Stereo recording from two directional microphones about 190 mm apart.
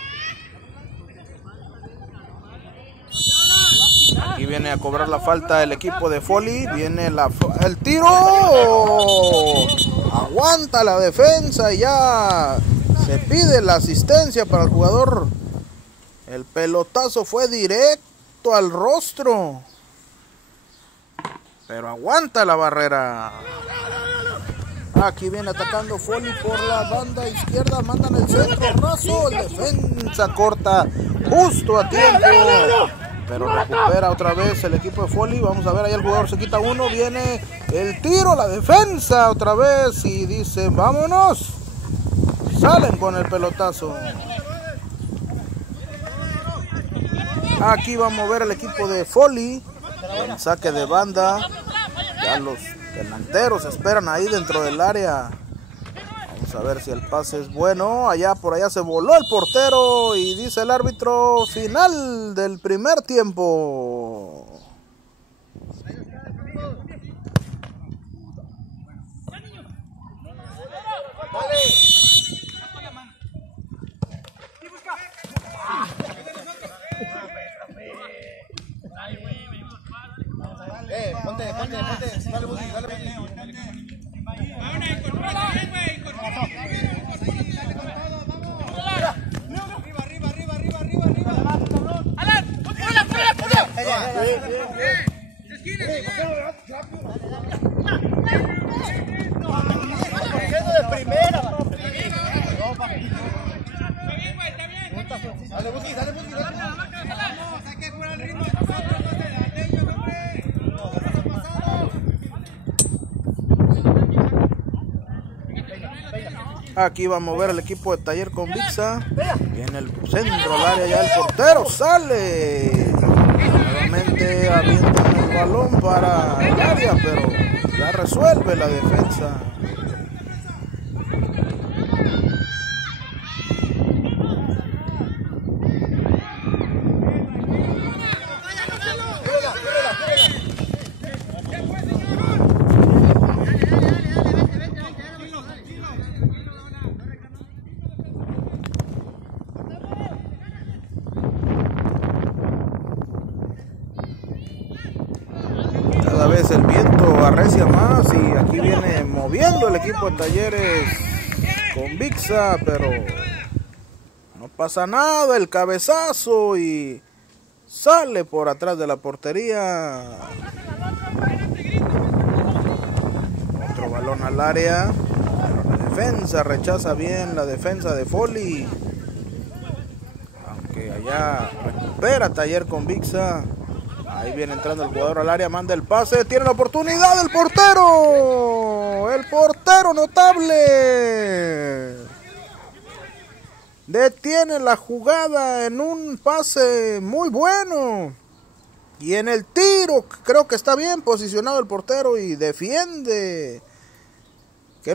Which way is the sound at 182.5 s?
5° left (ahead or behind).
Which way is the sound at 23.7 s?
25° right (ahead or behind).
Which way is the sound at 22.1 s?
5° left (ahead or behind).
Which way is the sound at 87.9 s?
55° right (ahead or behind).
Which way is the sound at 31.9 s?
55° right (ahead or behind).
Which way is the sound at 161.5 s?
55° right (ahead or behind).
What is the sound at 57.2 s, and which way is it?
Speech, centre (ahead or behind).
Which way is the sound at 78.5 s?
5° left (ahead or behind).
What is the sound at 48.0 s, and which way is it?
Speech, 20° right (ahead or behind).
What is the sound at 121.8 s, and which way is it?
Speech, centre (ahead or behind).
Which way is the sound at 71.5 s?
10° left (ahead or behind).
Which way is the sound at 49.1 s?
Centre (ahead or behind).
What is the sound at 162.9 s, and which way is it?
Speech, 50° right (ahead or behind).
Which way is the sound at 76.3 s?
30° right (ahead or behind).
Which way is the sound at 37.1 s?
Centre (ahead or behind).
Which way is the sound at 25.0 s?
5° left (ahead or behind).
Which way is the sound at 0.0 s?
40° right (ahead or behind).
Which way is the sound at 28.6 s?
50° right (ahead or behind).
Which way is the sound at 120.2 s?
30° right (ahead or behind).